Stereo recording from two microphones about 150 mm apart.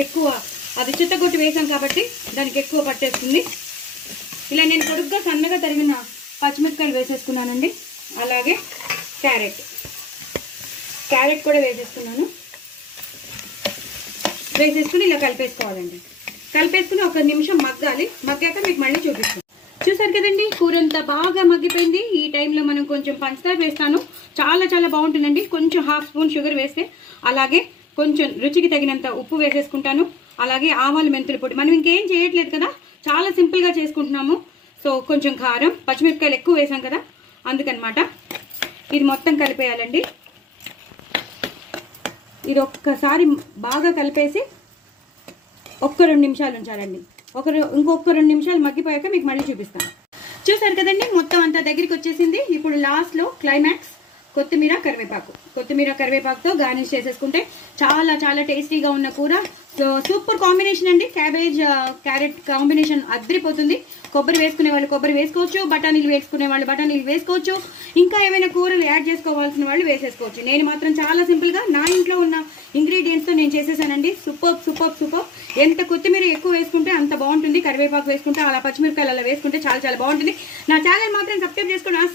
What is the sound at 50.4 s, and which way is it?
Speech, 60° left (ahead or behind).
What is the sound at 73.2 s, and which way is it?
Speech, 70° left (ahead or behind).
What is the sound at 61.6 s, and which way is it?
A woman's voice, 55° left (ahead or behind).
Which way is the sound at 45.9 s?
50° left (ahead or behind).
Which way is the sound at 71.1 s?
70° left (ahead or behind).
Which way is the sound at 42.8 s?
35° left (ahead or behind).